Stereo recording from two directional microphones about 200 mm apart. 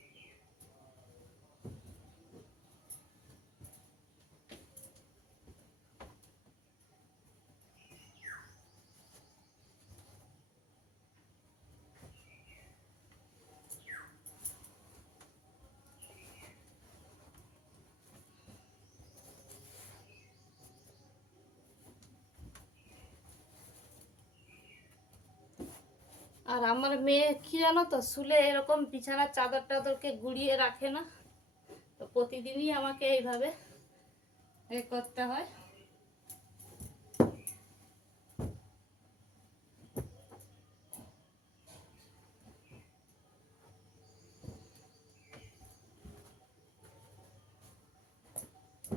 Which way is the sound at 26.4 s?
25° left (ahead or behind).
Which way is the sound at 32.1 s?
30° left (ahead or behind).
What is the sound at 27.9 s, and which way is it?
Speech, 15° left (ahead or behind).